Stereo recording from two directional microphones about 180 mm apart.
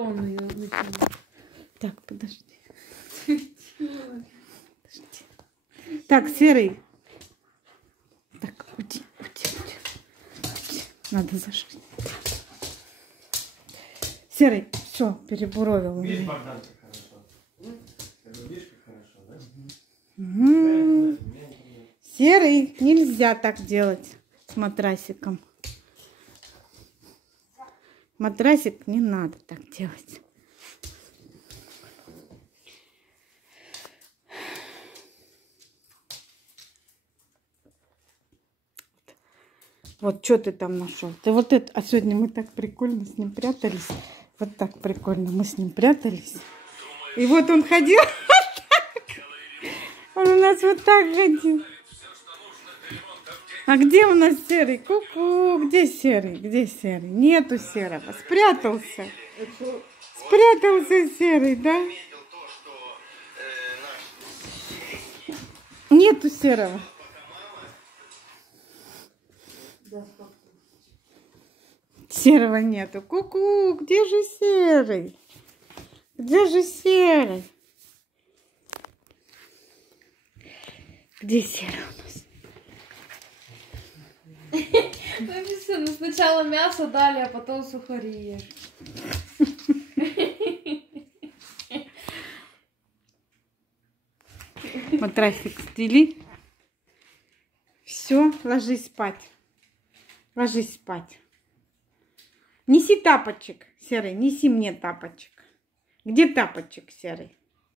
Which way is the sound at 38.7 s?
Centre (ahead or behind).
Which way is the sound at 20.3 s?
15° right (ahead or behind).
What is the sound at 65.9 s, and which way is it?
A woman's voice, 25° right (ahead or behind).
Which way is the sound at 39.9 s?
Centre (ahead or behind).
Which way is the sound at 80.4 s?
5° left (ahead or behind).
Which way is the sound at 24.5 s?
60° right (ahead or behind).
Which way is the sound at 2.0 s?
50° right (ahead or behind).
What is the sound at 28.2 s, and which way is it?
Speech, 50° right (ahead or behind).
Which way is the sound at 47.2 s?
Centre (ahead or behind).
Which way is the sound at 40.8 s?
20° right (ahead or behind).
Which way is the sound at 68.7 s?
45° right (ahead or behind).